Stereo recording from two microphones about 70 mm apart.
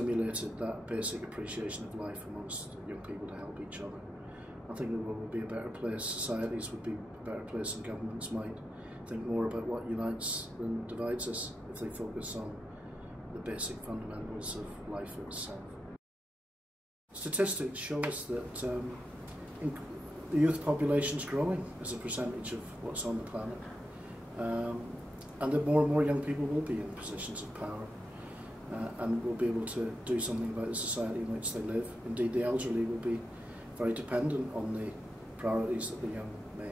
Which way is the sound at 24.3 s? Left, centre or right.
Centre.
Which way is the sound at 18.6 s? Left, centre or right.
Centre.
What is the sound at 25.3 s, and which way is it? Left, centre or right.
Speech, centre.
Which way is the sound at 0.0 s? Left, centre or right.
Centre.